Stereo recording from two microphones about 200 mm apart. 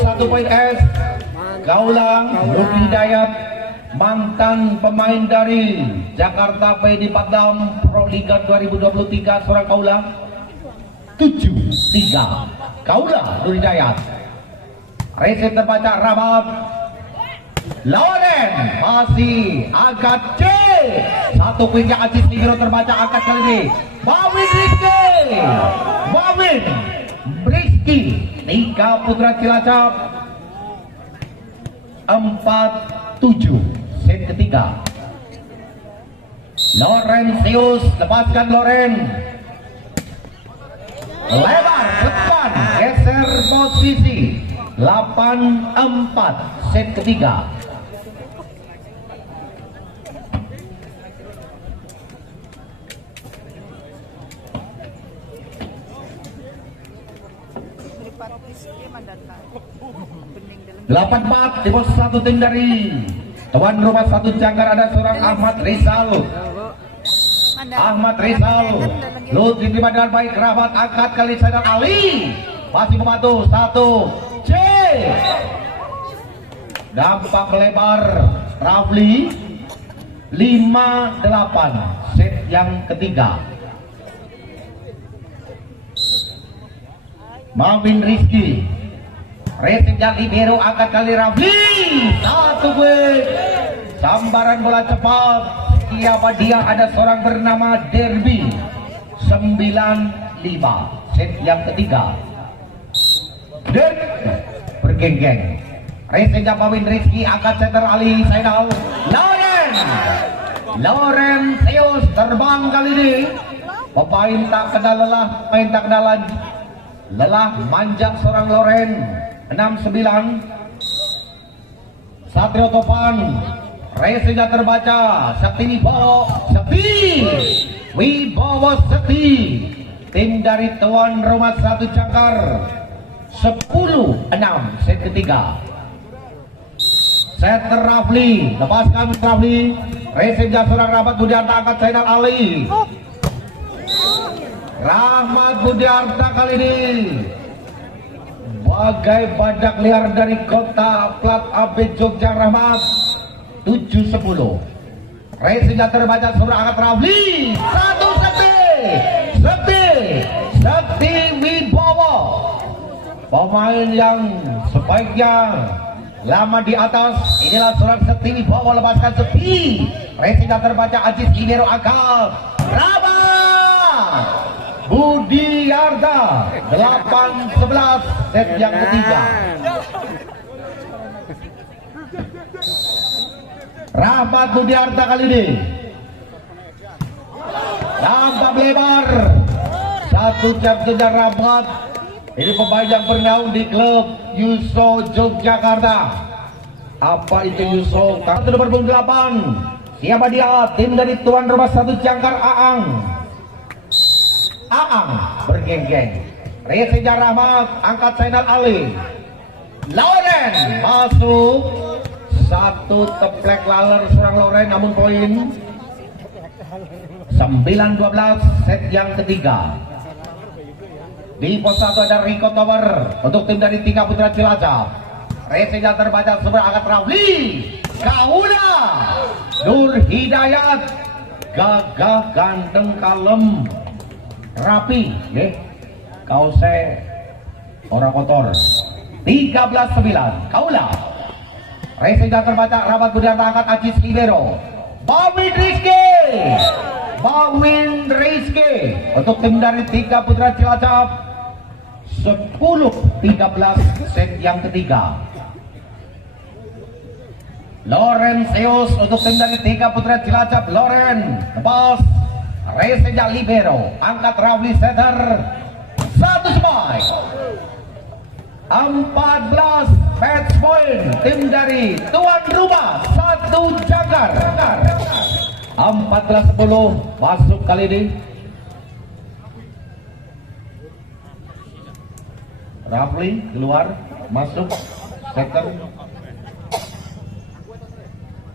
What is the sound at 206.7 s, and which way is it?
A man's voice, 50° right (ahead or behind).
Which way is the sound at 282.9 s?
55° right (ahead or behind).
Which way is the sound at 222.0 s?
55° right (ahead or behind).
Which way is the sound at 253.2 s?
50° right (ahead or behind).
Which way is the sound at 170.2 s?
50° right (ahead or behind).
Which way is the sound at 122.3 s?
55° right (ahead or behind).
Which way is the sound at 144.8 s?
55° right (ahead or behind).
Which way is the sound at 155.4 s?
55° right (ahead or behind).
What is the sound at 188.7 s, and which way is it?
A man's voice, 50° right (ahead or behind).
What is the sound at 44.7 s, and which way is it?
A man's voice, 55° right (ahead or behind).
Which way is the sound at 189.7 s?
30° right (ahead or behind).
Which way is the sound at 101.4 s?
55° right (ahead or behind).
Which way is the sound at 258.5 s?
50° right (ahead or behind).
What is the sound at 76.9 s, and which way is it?
A man's voice, 50° right (ahead or behind).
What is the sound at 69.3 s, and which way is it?
A man's voice, 55° right (ahead or behind).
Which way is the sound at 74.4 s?
55° right (ahead or behind).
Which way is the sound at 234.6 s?
50° right (ahead or behind).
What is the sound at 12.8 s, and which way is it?
A man's voice, 55° right (ahead or behind).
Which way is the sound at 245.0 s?
50° right (ahead or behind).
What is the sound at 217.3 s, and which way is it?
A man's voice, 55° right (ahead or behind).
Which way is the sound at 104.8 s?
55° right (ahead or behind).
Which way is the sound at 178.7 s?
60° left (ahead or behind).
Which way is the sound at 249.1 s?
50° right (ahead or behind).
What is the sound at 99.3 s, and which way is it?
Speech, 55° right (ahead or behind).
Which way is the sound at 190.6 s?
50° right (ahead or behind).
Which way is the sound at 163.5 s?
50° right (ahead or behind).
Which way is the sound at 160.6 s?
50° right (ahead or behind).